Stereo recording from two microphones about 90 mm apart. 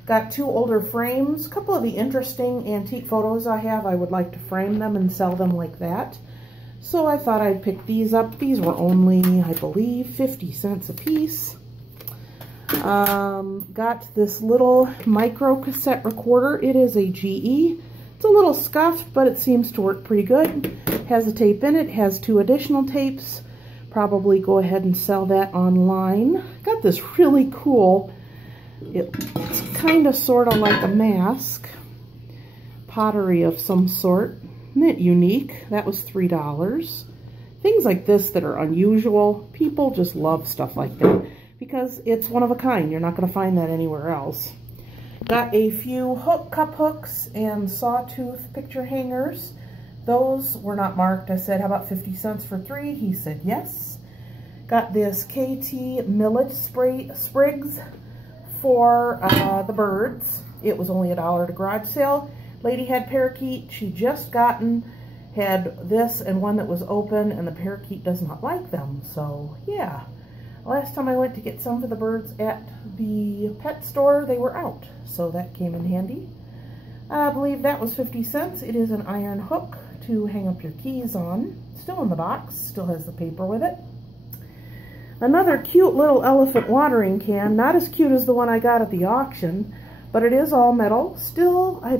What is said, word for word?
Got two older frames. A couple of the interesting antique photos I have, I would like to frame them and sell them like that. So I thought I'd pick these up. These were only, I believe, fifty cents a piece. Um, got this little micro cassette recorder. It is a G E. It's a little scuffed, but it seems to work pretty good. Has a tape in it, has two additional tapes. Probably go ahead and sell that online. Got this really cool, it, it's kind of sort of like a mask. Pottery of some sort. Isn't it unique? That was three dollars. Things like this that are unusual, people just love stuff like that because it's one of a kind. You're not going to find that anywhere else. Got a few hook, cup hooks and sawtooth picture hangers. Those were not marked. I said, how about fifty cents for three? He said yes. Got this K T millet spray, sprigs for uh, the birds. It was only a dollar at a garage sale. Lady had parakeet. She just gotten, had this and one that was open, and the parakeet does not like them. So, yeah. Last time I went to get some for the birds at the pet store, they were out. So that came in handy. I believe that was fifty cents. It is an iron hook to hang up your keys on. Still in the box. Still has the paper with it. Another cute little elephant watering can. Not as cute as the one I got at the auction, but it is all metal. Still, I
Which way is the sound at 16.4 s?
15° right (ahead or behind).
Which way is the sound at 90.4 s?
40° left (ahead or behind).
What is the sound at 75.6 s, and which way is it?
Speech, 30° left (ahead or behind).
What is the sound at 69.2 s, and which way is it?
Speech, 30° left (ahead or behind).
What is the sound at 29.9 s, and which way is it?
Speech, 20° right (ahead or behind).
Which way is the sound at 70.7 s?
15° left (ahead or behind).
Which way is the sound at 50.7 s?
15° left (ahead or behind).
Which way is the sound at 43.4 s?
35° right (ahead or behind).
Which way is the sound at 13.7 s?
15° right (ahead or behind).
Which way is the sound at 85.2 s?
25° left (ahead or behind).